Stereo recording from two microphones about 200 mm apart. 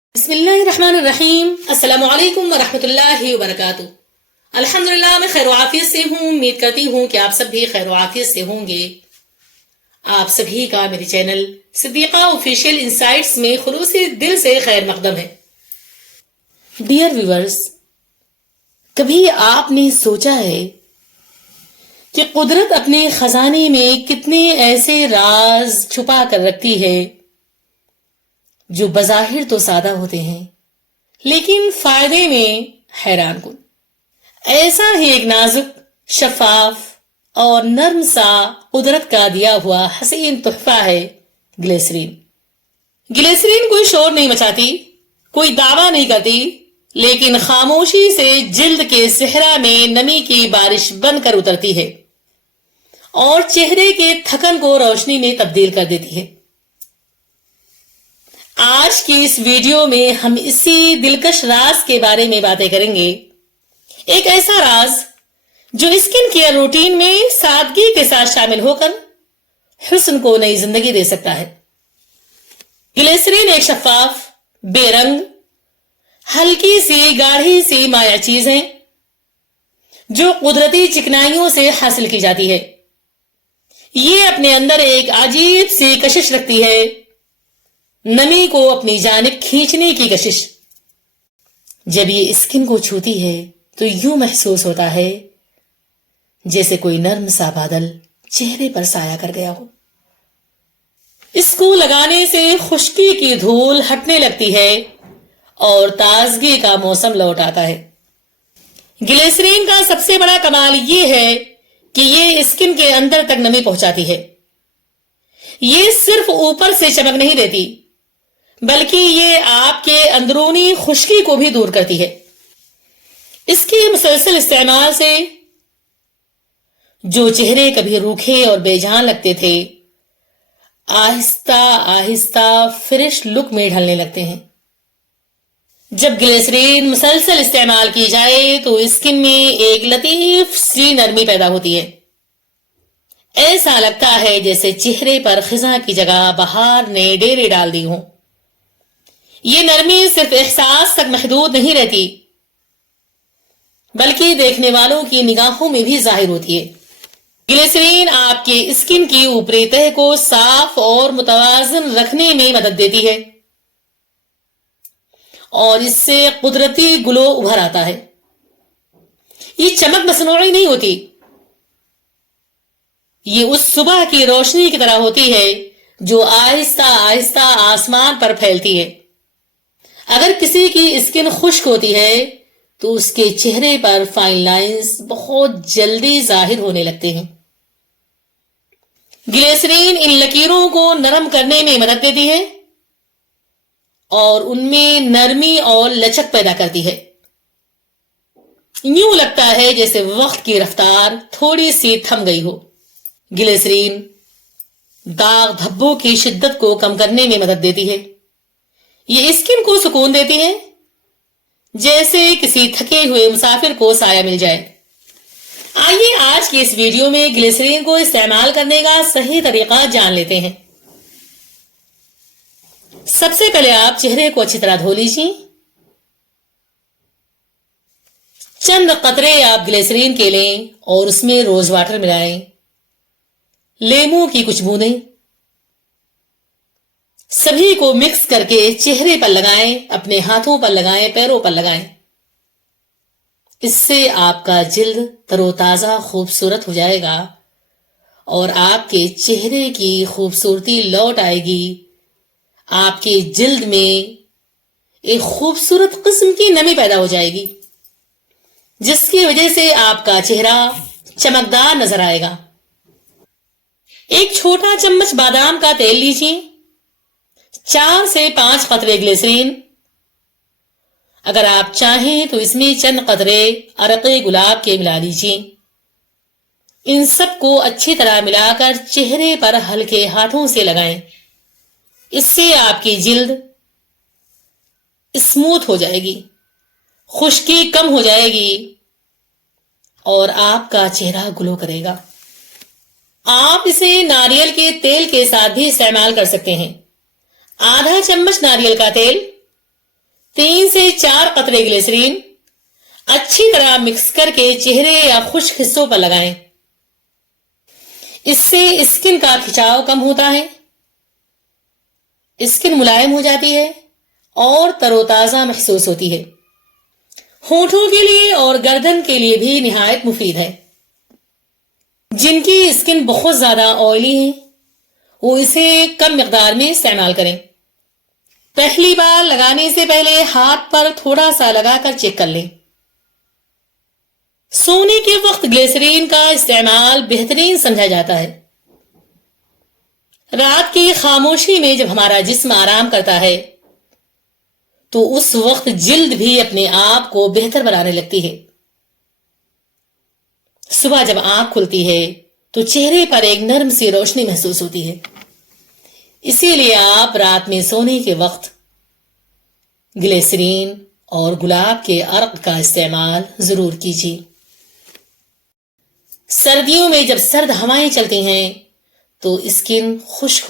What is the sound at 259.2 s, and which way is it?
A woman's voice, 30° right (ahead or behind).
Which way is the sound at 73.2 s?
25° left (ahead or behind).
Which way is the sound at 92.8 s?
20° left (ahead or behind).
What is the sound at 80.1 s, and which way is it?
A woman's voice, 20° left (ahead or behind).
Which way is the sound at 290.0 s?
25° left (ahead or behind).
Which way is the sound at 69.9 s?
20° left (ahead or behind).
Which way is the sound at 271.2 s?
25° left (ahead or behind).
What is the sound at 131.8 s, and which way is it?
Speech, 25° left (ahead or behind).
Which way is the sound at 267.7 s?
25° left (ahead or behind).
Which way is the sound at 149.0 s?
30° left (ahead or behind).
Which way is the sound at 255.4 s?
25° left (ahead or behind).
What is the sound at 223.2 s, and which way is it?
Speech, 25° left (ahead or behind).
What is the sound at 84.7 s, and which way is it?
Speech, 15° right (ahead or behind).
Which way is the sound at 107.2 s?
30° left (ahead or behind).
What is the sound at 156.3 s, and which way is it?
A woman's voice, 30° left (ahead or behind).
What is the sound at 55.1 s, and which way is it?
Speech, 25° left (ahead or behind).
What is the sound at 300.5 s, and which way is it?
Speech, 30° left (ahead or behind).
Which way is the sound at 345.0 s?
25° left (ahead or behind).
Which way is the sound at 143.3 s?
25° left (ahead or behind).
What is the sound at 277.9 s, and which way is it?
Speech, 25° left (ahead or behind).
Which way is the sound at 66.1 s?
5° right (ahead or behind).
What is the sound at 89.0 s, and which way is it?
A woman's voice, 25° left (ahead or behind).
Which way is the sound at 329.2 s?
25° left (ahead or behind).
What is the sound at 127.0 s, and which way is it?
A woman's voice, 20° left (ahead or behind).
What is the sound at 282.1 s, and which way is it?
Speech, 30° left (ahead or behind).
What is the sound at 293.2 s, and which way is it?
Speech, 25° left (ahead or behind).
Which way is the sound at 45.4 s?
30° left (ahead or behind).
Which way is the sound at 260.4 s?
25° left (ahead or behind).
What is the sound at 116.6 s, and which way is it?
Speech, 25° left (ahead or behind).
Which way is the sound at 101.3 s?
25° left (ahead or behind).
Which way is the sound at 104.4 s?
25° left (ahead or behind).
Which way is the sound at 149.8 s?
25° left (ahead or behind).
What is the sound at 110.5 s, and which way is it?
Speech, 25° left (ahead or behind).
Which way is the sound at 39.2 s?
30° right (ahead or behind).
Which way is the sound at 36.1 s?
20° left (ahead or behind).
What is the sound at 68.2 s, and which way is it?
Speech, 25° left (ahead or behind).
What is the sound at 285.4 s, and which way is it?
Speech, 25° left (ahead or behind).